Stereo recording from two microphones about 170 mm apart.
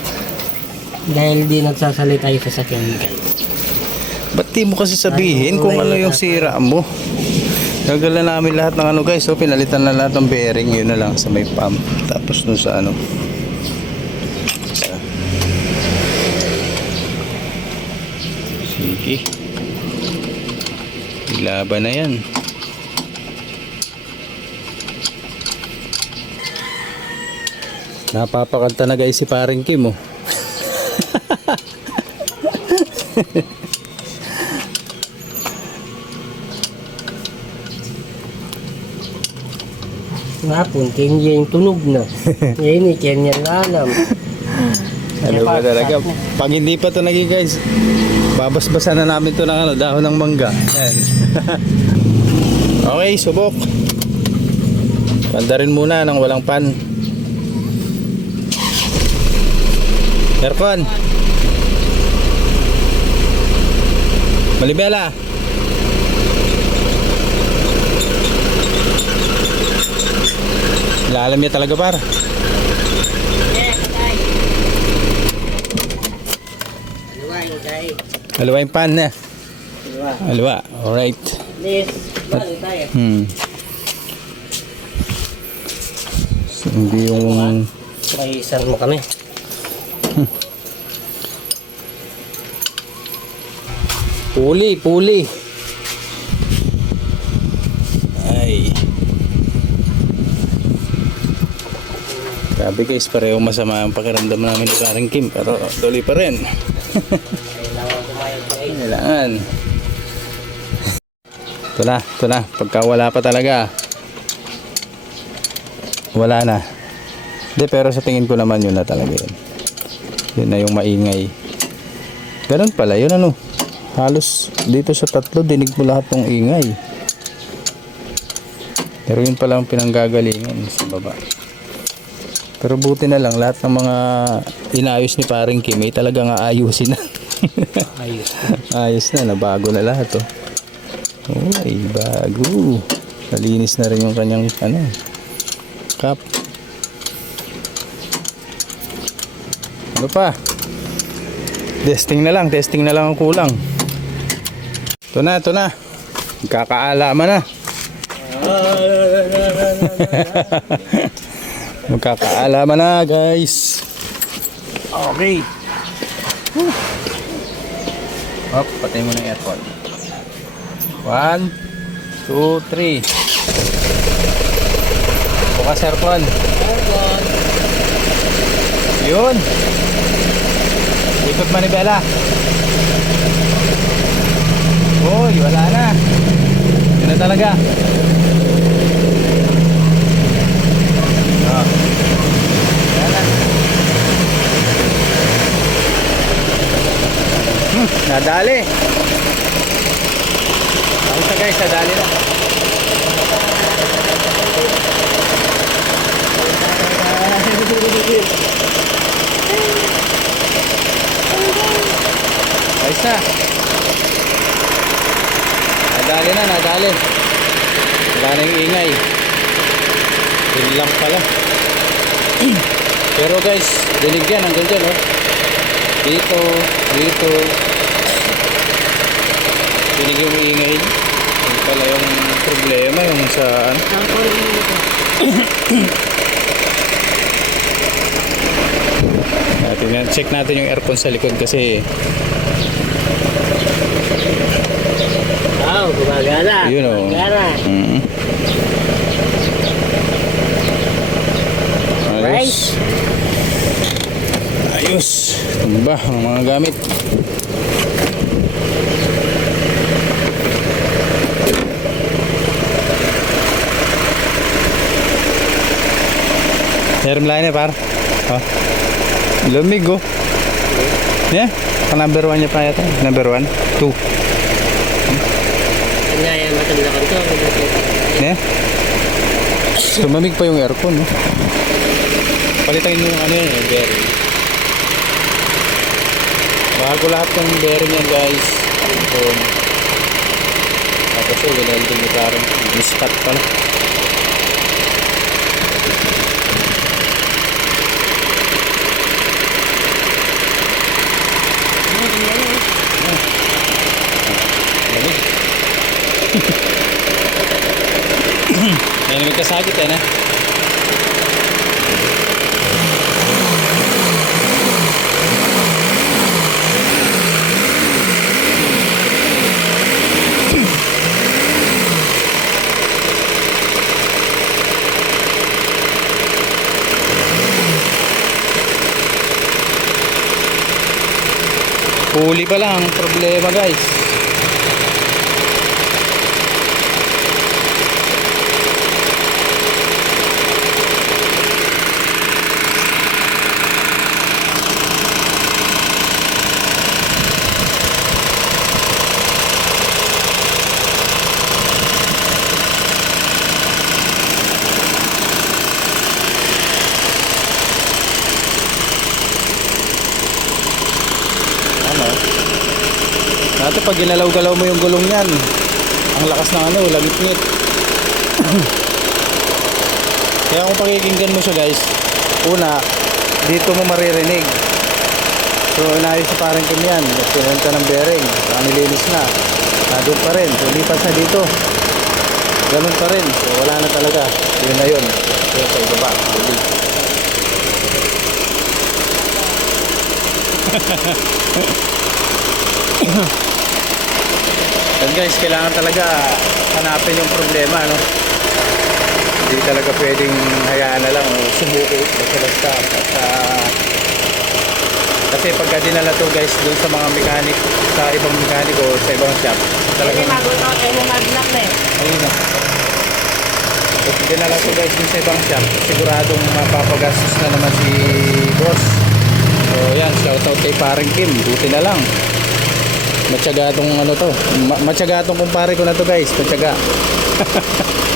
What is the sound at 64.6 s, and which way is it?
Speech, 35° right (ahead or behind).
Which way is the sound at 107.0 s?
30° right (ahead or behind).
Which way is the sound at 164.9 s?
15° left (ahead or behind).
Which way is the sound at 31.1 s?
25° right (ahead or behind).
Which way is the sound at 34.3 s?
25° right (ahead or behind).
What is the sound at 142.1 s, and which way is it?
Speech, 25° right (ahead or behind).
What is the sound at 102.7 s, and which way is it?
Speech, 20° right (ahead or behind).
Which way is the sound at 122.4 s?
10° left (ahead or behind).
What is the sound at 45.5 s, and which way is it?
Speech, 15° right (ahead or behind).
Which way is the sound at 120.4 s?
10° left (ahead or behind).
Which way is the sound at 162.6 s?
5° left (ahead or behind).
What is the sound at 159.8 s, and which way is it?
Speech, 25° left (ahead or behind).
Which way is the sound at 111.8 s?
5° left (ahead or behind).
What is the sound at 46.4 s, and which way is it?
A man's voice, 30° right (ahead or behind).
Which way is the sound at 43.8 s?
20° right (ahead or behind).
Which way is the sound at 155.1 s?
15° right (ahead or behind).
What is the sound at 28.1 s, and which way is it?
Speech, 25° right (ahead or behind).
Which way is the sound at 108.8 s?
20° right (ahead or behind).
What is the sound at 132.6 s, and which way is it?
Speech, 20° right (ahead or behind).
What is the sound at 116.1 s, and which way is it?
Speech, 10° left (ahead or behind).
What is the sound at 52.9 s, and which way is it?
Speech, 50° right (ahead or behind).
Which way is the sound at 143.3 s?
25° right (ahead or behind).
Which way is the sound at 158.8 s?
70° left (ahead or behind).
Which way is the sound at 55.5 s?
25° right (ahead or behind).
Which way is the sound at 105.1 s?
50° right (ahead or behind).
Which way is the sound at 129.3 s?
10° left (ahead or behind).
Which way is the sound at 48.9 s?
20° right (ahead or behind).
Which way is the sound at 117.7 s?
15° left (ahead or behind).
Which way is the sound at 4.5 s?
Centre (ahead or behind).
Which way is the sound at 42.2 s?
15° right (ahead or behind).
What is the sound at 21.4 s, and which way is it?
Speech, 10° left (ahead or behind).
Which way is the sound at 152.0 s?
15° right (ahead or behind).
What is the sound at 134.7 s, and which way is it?
Speech, 35° right (ahead or behind).